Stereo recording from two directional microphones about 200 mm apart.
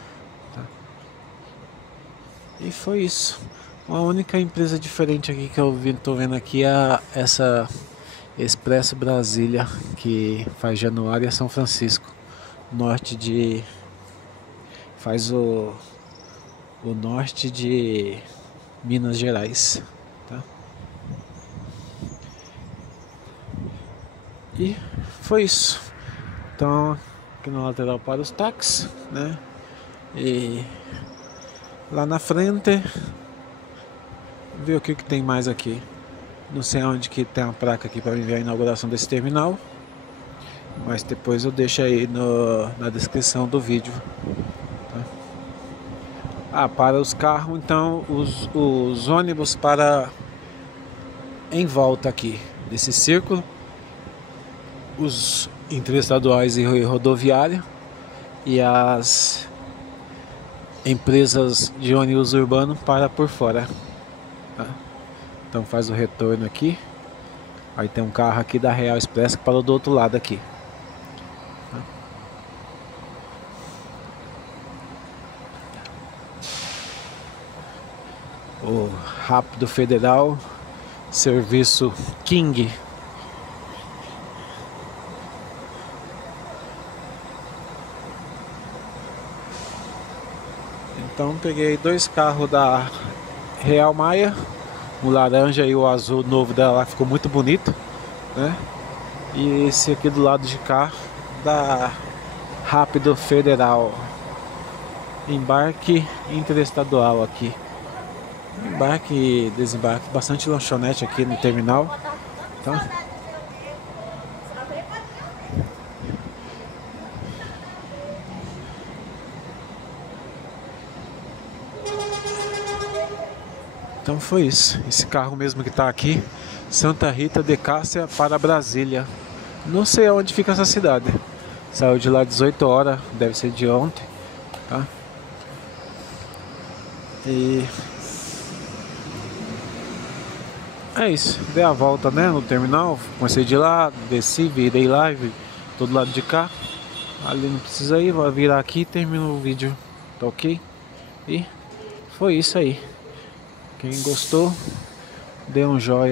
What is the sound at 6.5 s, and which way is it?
Speech, 35° left (ahead or behind).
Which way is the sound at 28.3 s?
35° left (ahead or behind).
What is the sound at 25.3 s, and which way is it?
Speech, 35° left (ahead or behind).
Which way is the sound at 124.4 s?
35° left (ahead or behind).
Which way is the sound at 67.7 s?
30° left (ahead or behind).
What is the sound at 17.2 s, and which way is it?
Speech, 40° left (ahead or behind).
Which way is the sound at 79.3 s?
40° left (ahead or behind).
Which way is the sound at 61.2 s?
35° left (ahead or behind).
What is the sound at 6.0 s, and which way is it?
Speech, 15° left (ahead or behind).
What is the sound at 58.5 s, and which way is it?
Speech, 40° left (ahead or behind).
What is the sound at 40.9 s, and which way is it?
Speech, 30° left (ahead or behind).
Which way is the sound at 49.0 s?
25° left (ahead or behind).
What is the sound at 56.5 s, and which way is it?
Speech, 40° left (ahead or behind).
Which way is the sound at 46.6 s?
30° left (ahead or behind).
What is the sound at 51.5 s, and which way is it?
Speech, 10° left (ahead or behind).